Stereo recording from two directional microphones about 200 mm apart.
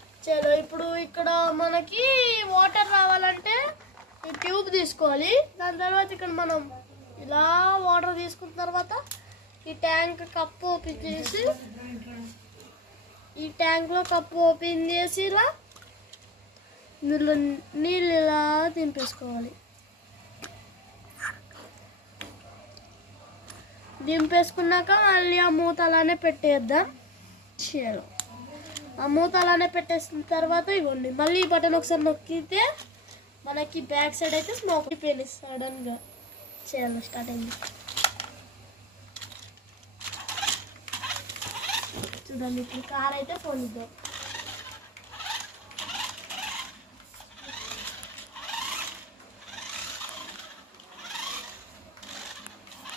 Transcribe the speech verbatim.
చలో ఇప్పుడు ఇక్కడ మనకి వాటర్ రావాలంటే ఈ ట్యూబ్ తీసుకోవాలి. దాని తర్వాత ఇక్కడ మనం ఇలా వాటర్ తీసుకున్న తర్వాత ఈ ట్యాంక్ కప్పు ఓపెన్ చేసి ఈ ట్యాంక్లో కప్పు ఓపెన్ చేసి ఇలా ఇందులో నీళ్ళు ఇలా దింపేసుకోవాలి. దింపేసుకున్నాక మళ్ళీ ఆ మూత అలానే పెట్టేద్దాం. చలో ఆ మూత అలానే పెట్టేసిన తర్వాత ఇవ్వండి మళ్ళీ ఈ బటన్ ఒకసారి నొక్కితే మనకి బ్యాక్ సైడ్ అయితే స్మోక్ అయిపోయింది సడన్గా. చలో స్టార్ట్ అయింది చూడండి. ఇప్పుడు కార్ అయితే ఫోన్ ఇద్దాం.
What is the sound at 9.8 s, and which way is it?
Child singing, 45° left (ahead or behind).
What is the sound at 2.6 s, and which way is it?
Child singing, 45° left (ahead or behind).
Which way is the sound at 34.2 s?
35° left (ahead or behind).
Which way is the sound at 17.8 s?
55° left (ahead or behind).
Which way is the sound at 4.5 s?
45° left (ahead or behind).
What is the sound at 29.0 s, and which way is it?
Speech, 55° left (ahead or behind).